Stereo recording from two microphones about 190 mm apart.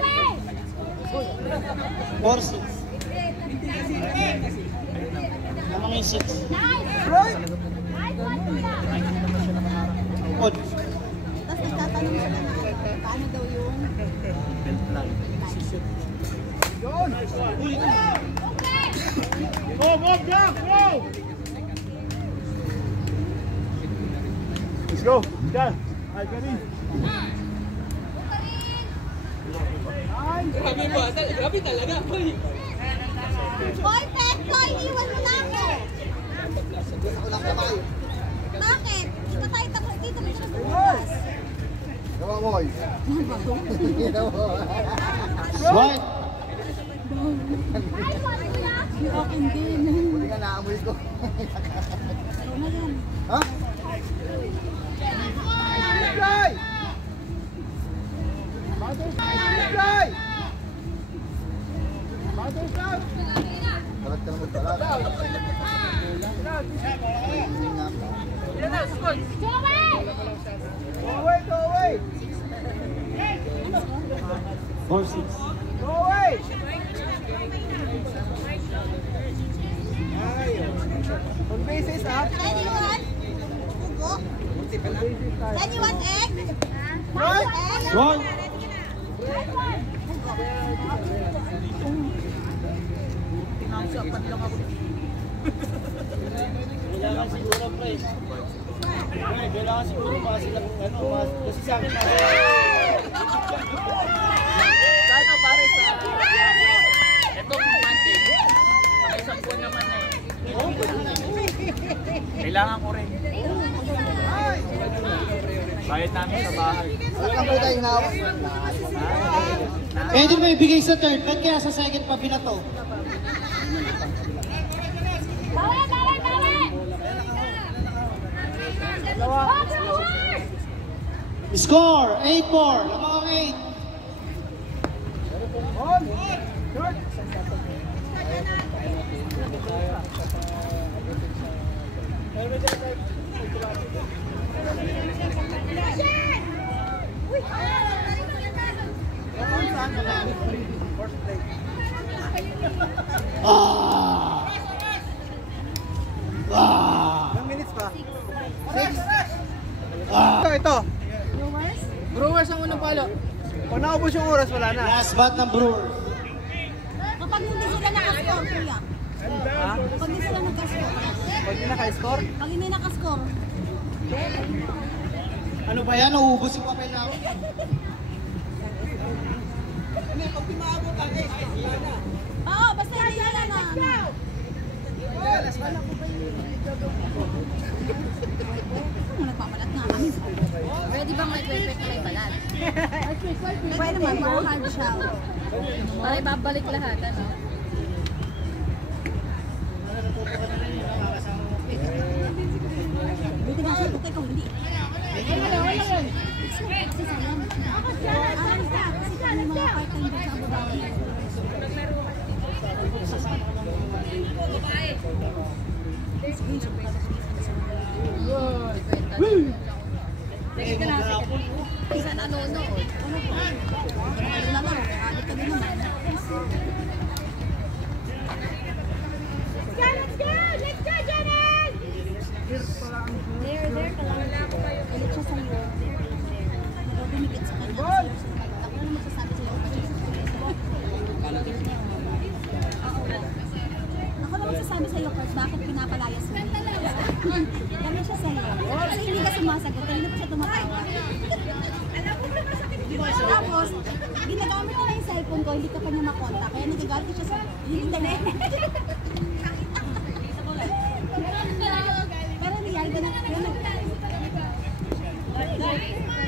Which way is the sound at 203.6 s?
30° right (ahead or behind).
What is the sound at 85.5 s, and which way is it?
A child's voice, 25° right (ahead or behind).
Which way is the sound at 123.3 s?
60° right (ahead or behind).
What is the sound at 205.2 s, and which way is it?
Hubbub, 40° right (ahead or behind).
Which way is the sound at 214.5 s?
45° right (ahead or behind).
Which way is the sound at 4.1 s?
40° right (ahead or behind).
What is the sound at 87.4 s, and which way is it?
A child's voice, 25° right (ahead or behind).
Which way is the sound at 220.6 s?
40° right (ahead or behind).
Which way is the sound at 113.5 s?
45° left (ahead or behind).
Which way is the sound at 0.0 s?
30° right (ahead or behind).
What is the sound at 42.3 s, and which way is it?
Speech, 10° right (ahead or behind).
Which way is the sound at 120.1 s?
35° right (ahead or behind).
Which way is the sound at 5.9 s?
35° right (ahead or behind).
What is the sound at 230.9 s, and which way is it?
Vehicle, 45° left (ahead or behind).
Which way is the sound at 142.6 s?
10° right (ahead or behind).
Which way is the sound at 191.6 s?
20° right (ahead or behind).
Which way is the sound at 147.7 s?
60° right (ahead or behind).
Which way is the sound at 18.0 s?
45° left (ahead or behind).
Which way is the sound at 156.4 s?
35° right (ahead or behind).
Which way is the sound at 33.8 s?
25° right (ahead or behind).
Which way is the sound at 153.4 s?
35° right (ahead or behind).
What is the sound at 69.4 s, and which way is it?
Children playing, 30° right (ahead or behind).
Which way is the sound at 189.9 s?
15° right (ahead or behind).